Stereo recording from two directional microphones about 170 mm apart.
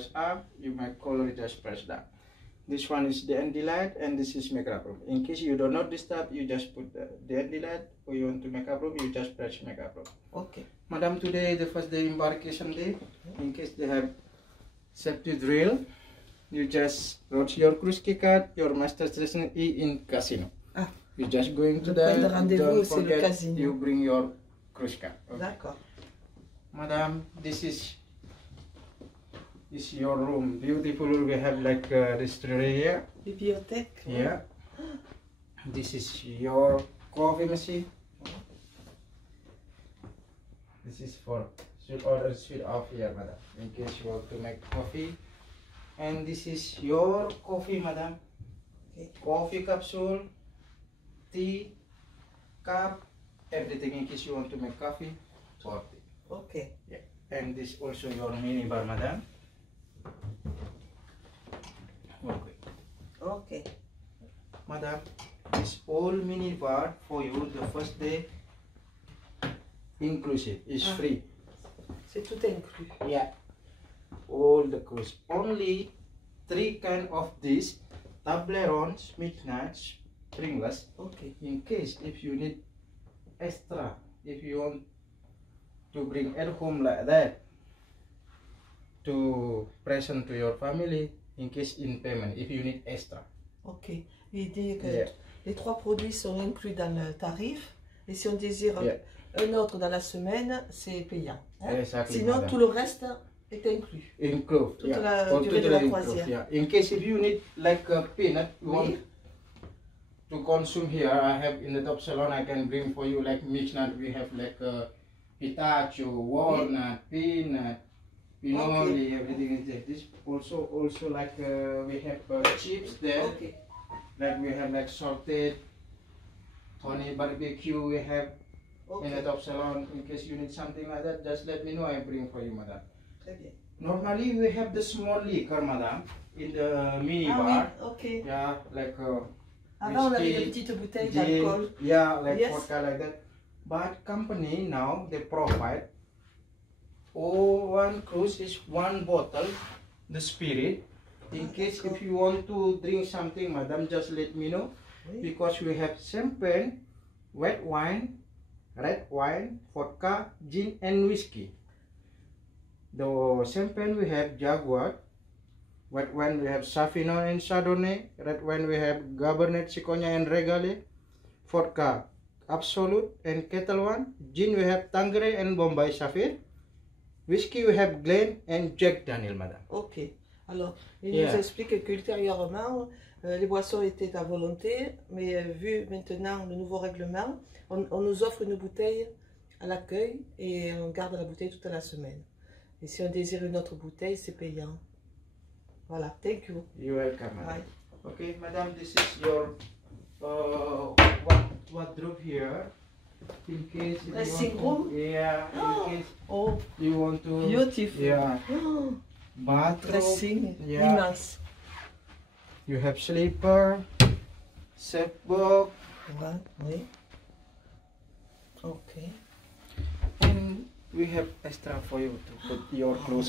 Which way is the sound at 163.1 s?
10° left (ahead or behind).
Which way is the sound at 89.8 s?
5° right (ahead or behind).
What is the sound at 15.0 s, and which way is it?
Speech, 15° left (ahead or behind).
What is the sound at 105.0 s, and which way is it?
Speech, 10° left (ahead or behind).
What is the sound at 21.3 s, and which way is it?
Speech, 40° left (ahead or behind).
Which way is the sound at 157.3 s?
10° left (ahead or behind).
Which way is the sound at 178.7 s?
Centre (ahead or behind).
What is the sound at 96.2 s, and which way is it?
Speech, 10° left (ahead or behind).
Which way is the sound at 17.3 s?
40° left (ahead or behind).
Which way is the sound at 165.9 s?
15° left (ahead or behind).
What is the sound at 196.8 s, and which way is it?
Speech, 10° left (ahead or behind).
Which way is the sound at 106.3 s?
5° right (ahead or behind).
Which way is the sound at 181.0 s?
20° right (ahead or behind).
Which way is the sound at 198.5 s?
5° right (ahead or behind).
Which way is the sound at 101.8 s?
10° right (ahead or behind).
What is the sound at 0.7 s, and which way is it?
Speech, 5° left (ahead or behind).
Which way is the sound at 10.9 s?
5° left (ahead or behind).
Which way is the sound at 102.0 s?
15° left (ahead or behind).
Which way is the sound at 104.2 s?
5° right (ahead or behind).